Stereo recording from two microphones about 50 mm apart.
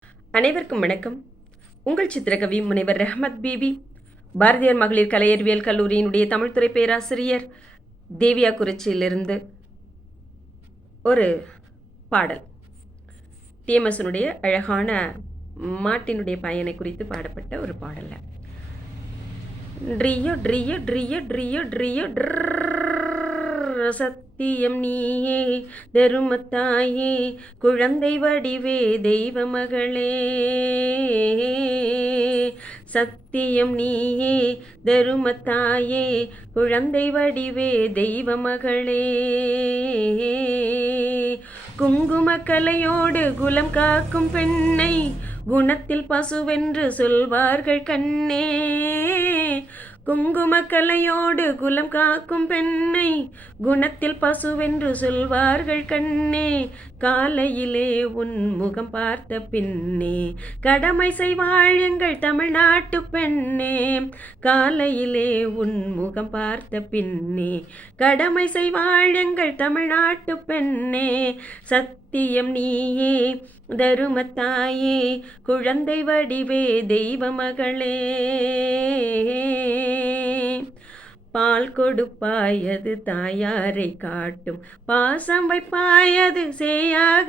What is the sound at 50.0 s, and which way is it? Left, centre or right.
A woman's voice, left.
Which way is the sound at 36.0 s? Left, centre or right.
Centre.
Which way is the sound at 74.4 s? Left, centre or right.
Centre.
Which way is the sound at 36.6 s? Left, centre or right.
Left.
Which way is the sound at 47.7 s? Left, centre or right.
Centre.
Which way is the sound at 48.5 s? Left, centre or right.
Left.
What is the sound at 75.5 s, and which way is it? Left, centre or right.
Speech, left.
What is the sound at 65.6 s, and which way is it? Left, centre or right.
Speech, centre.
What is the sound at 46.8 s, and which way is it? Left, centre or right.
Speech, left.